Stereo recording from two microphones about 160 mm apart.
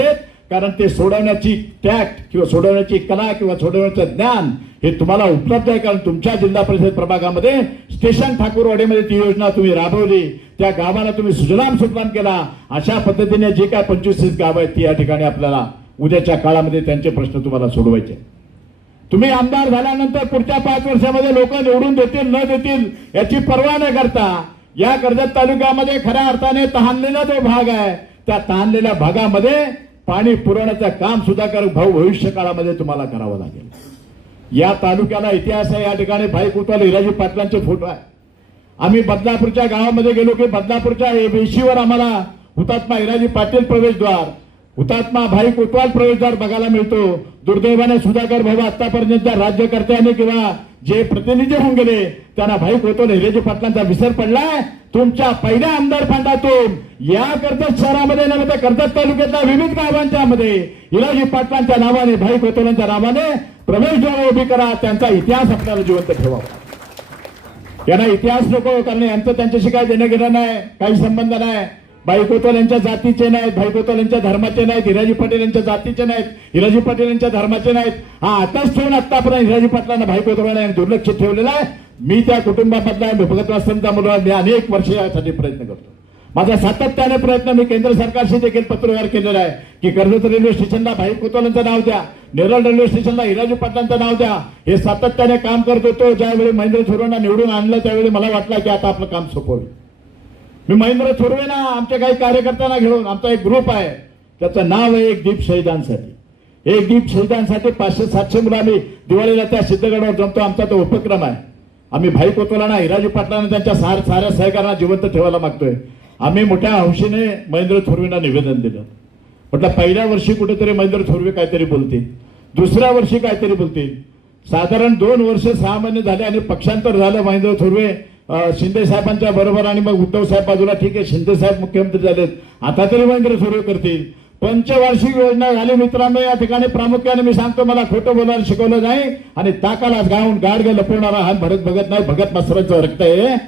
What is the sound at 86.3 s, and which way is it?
Speech, 35° right (ahead or behind).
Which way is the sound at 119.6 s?
35° right (ahead or behind).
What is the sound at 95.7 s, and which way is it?
A man's voice, 35° right (ahead or behind).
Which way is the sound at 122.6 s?
35° right (ahead or behind).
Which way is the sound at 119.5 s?
35° right (ahead or behind).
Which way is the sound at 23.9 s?
35° right (ahead or behind).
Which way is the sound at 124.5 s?
35° right (ahead or behind).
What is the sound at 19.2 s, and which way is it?
A man's voice, 35° right (ahead or behind).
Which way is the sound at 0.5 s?
35° right (ahead or behind).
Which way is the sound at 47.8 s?
35° right (ahead or behind).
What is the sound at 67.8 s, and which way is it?
Speech, 35° right (ahead or behind).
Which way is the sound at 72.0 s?
35° right (ahead or behind).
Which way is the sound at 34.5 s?
35° right (ahead or behind).